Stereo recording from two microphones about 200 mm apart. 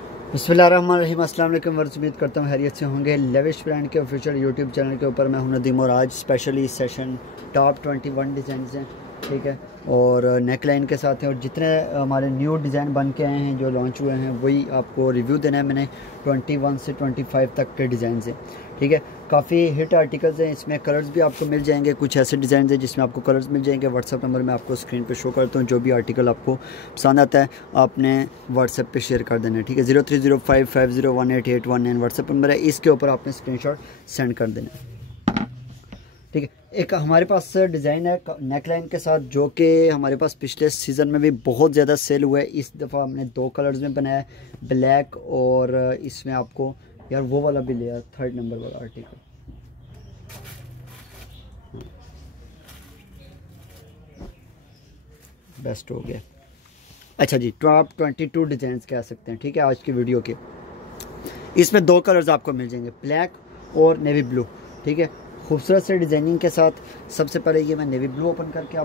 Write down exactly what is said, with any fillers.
बिस्मिल्लाहिर्रहमानिर्रहीम, अस्सलाम वालेकुम वर्स, उम्मीद करता हूँ खैरियत से होंगे। लेविश ब्रांड के ऑफिशियल यूट्यूब चैनल के ऊपर मैं हूं नदीम और आज specially session top twenty one design हैं, ठीक है, और नेक लाइन के साथ हैं। और जितने हमारे न्यू डिज़ाइन बन के आए हैं जो लॉन्च हुए हैं वही आपको रिव्यू देना है मैंने। ट्वेंटी वन से ट्वेंटी फाइव तक के डिज़ाइन हैं, ठीक है। काफ़ी हिट आर्टिकल्स हैं, इसमें कलर्स भी आपको मिल जाएंगे। कुछ ऐसे डिज़ाइन हैं जिसमें आपको कलर्स मिल जाएंगे। व्हाट्सअप नंबर मैं आपको स्क्रीन पे शो करता हूँ। जो भी आर्टिकल आपको पसंद आता है आपने व्हाट्सएप पे शेयर कर देना है, ठीक है। Zero three zero five five zero one eight eight one nine WhatsApp number है, इसके ऊपर आपने स्क्रीनशॉट सेंड कर देना है, ठीक है। एक हमारे पास डिज़ाइन है नेक लाइन के साथ जो कि हमारे पास पिछले सीज़न में भी बहुत ज़्यादा सेल हुआ है। इस दफ़ा हमने दो कलर्स में बनाया है, ब्लैक और इसमें आपको यार वो वाला भी लिया, थर्ड नंबर वाला आर्टिकल। बेस्ट हो गया। अच्छा जी, टॉप ट्वेंटी टू डिज़ाइन कह सकते हैं, ठीक है, आज की वीडियो के। इसमें दो कलर्स आपको मिल जाएंगे, ब्लैक और नेवी ब्लू, ठीक है। खूबसूरत से डिज़ाइनिंग के साथ सबसे पहले ये मैं नेवी ब्लू ओपन करके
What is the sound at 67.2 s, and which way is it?
Speech, 60° left (ahead or behind).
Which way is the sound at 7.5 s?
55° left (ahead or behind).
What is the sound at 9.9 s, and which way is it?
Speech, 50° left (ahead or behind).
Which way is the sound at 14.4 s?
60° left (ahead or behind).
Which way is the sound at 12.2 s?
10° left (ahead or behind).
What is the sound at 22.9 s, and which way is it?
Speech, 60° left (ahead or behind).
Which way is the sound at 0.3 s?
25° left (ahead or behind).